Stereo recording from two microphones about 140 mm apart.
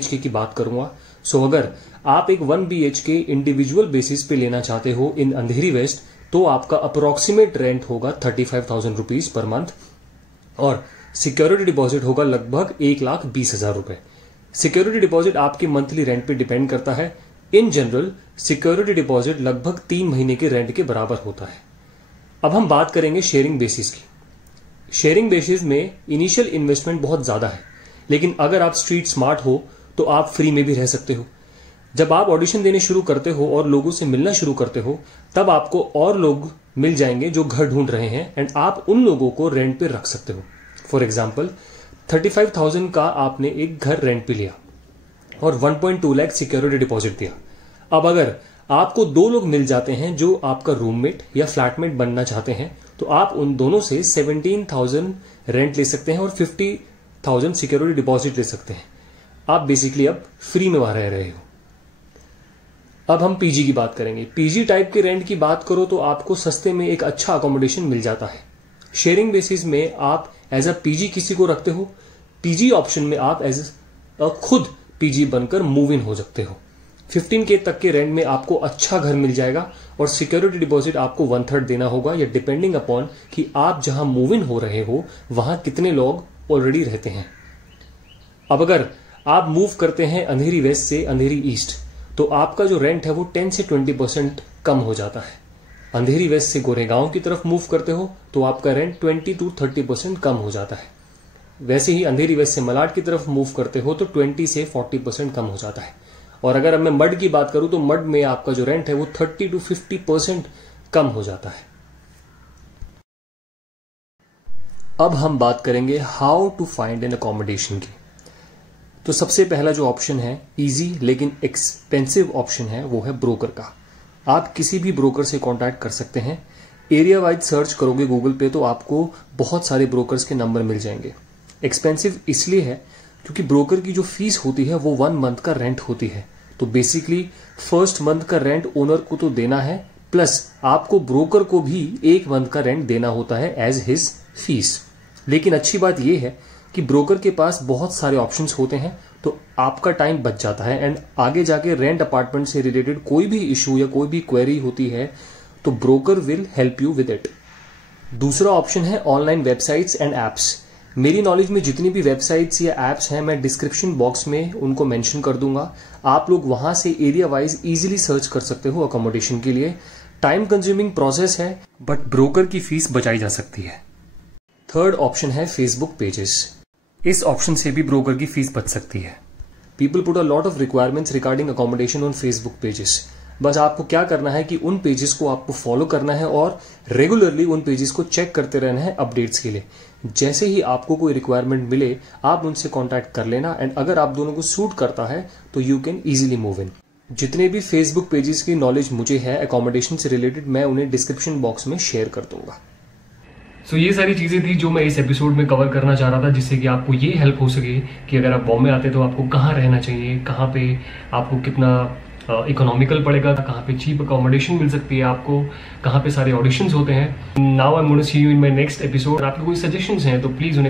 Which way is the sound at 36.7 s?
35° right (ahead or behind).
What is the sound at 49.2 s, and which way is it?
Speech, 40° right (ahead or behind).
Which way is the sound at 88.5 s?
35° right (ahead or behind).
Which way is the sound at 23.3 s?
35° right (ahead or behind).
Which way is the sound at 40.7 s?
35° right (ahead or behind).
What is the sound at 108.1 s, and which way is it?
Speech, 35° right (ahead or behind).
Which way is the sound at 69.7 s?
35° right (ahead or behind).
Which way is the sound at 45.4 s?
35° right (ahead or behind).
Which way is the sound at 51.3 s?
35° right (ahead or behind).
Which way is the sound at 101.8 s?
40° right (ahead or behind).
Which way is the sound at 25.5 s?
35° right (ahead or behind).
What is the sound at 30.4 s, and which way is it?
Speech, 35° right (ahead or behind).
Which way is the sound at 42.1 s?
35° right (ahead or behind).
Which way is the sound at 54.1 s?
35° right (ahead or behind).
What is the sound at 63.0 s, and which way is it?
A man's voice, 35° right (ahead or behind).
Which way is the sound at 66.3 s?
35° right (ahead or behind).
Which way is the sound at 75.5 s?
40° right (ahead or behind).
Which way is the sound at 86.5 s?
40° right (ahead or behind).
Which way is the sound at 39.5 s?
35° left (ahead or behind).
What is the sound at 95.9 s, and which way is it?
Speech, 35° right (ahead or behind).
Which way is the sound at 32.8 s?
35° right (ahead or behind).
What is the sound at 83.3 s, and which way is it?
Speech, 35° right (ahead or behind).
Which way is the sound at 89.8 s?
40° right (ahead or behind).